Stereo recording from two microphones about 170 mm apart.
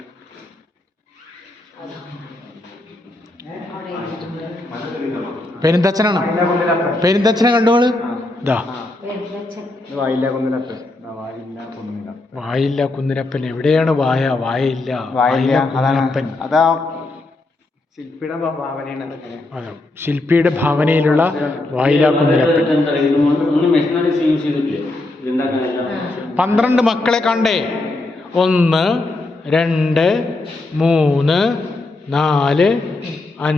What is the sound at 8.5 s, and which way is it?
A man's voice, 15° right (ahead or behind).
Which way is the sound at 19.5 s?
10° right (ahead or behind).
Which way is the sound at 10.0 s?
10° right (ahead or behind).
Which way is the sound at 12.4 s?
Centre (ahead or behind).